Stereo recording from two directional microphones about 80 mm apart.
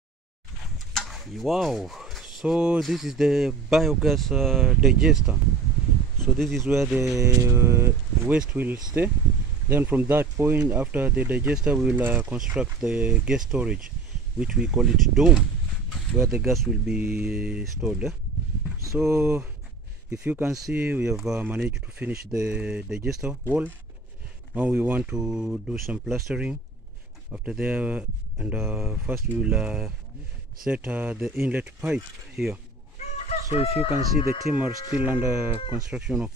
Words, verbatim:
Wow, so this is the biogas uh, digester. So this is where the uh, waste will stay. Then from that point, after the digester, we will uh, construct the gas storage, which we call it dome, where the gas will be stored. Eh? So if you can see, we have uh, managed to finish the digester wall. Now we want to do some plastering after there, and uh, first we will uh, set uh, the inlet pipe here. So if you can see, the team are still under construction of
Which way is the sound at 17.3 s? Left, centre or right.
Centre.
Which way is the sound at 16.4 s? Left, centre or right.
Centre.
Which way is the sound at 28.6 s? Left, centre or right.
Right.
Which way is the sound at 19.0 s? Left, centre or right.
Right.